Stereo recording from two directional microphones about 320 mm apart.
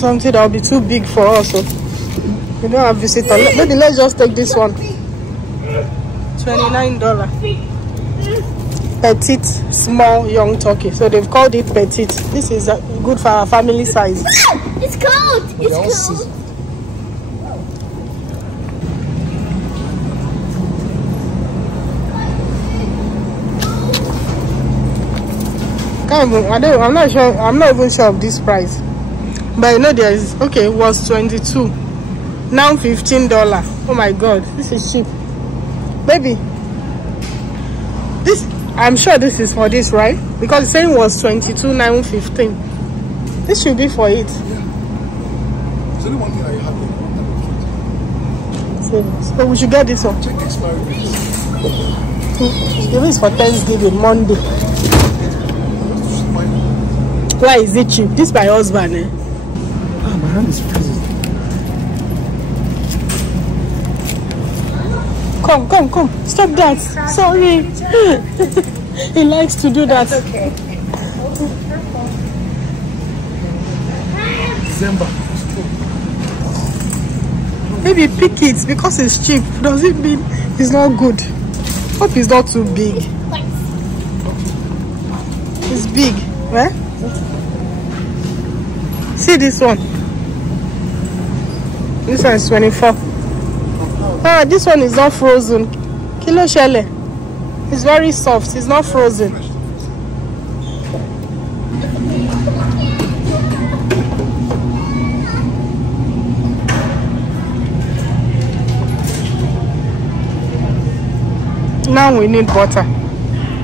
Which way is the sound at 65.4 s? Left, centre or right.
Centre.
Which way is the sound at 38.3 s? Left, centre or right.
Centre.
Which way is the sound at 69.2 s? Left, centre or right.
Centre.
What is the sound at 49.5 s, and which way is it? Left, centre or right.
Speech, centre.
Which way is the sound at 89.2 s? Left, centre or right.
Centre.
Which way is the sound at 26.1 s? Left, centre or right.
Centre.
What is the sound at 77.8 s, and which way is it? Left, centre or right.
Speech, centre.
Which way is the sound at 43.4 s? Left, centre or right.
Centre.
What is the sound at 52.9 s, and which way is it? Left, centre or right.
A woman's voice, centre.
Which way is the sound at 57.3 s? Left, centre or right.
Centre.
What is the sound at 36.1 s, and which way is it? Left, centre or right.
Speech, centre.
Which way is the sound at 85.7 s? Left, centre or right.
Centre.